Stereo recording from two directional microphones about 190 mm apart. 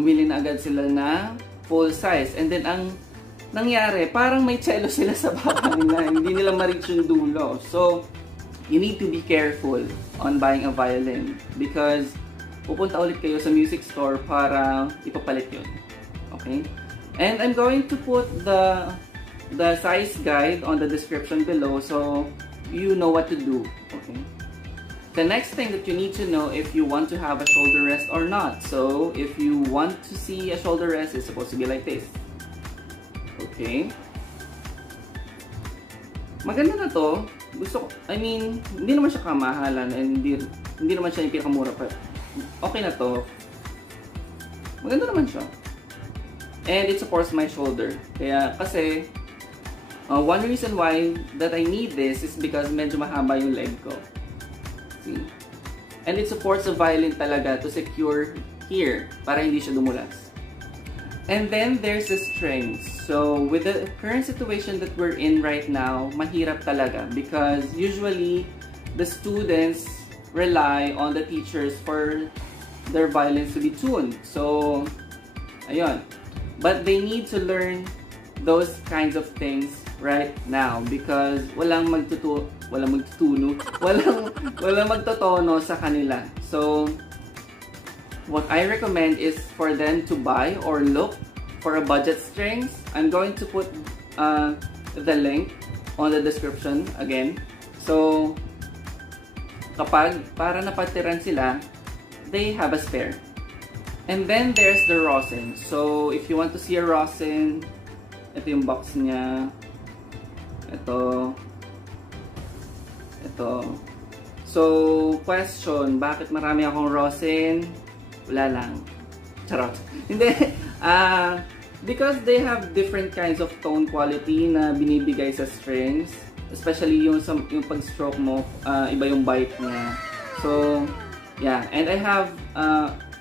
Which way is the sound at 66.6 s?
5° right (ahead or behind).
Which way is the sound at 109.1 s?
5° right (ahead or behind).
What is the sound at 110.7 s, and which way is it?
Speech, 5° right (ahead or behind).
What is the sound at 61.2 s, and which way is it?
Speech, 5° right (ahead or behind).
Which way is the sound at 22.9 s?
5° right (ahead or behind).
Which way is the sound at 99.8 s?
5° right (ahead or behind).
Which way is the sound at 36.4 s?
Centre (ahead or behind).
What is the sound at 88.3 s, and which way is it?
Speech, 5° right (ahead or behind).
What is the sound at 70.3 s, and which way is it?
Speech, centre (ahead or behind).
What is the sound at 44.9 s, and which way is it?
Speech, centre (ahead or behind).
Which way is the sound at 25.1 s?
5° right (ahead or behind).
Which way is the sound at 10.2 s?
5° right (ahead or behind).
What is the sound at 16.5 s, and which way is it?
Speech, 5° right (ahead or behind).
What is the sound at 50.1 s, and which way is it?
Speech, centre (ahead or behind).